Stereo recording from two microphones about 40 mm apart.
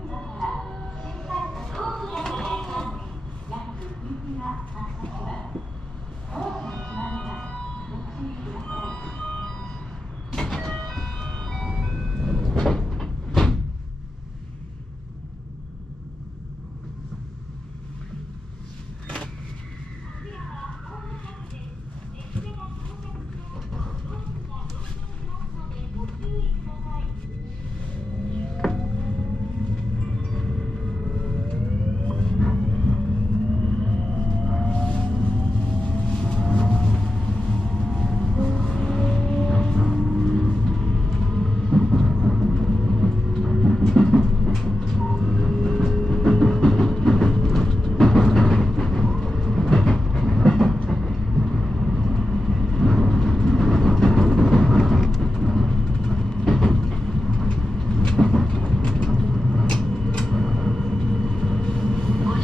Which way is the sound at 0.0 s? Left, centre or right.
Centre.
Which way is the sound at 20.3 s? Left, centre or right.
Centre.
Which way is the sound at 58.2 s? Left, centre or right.
Centre.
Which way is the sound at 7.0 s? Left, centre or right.
Left.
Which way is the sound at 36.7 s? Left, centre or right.
Centre.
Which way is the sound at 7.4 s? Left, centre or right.
Left.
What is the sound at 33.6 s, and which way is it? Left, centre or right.
Music, centre.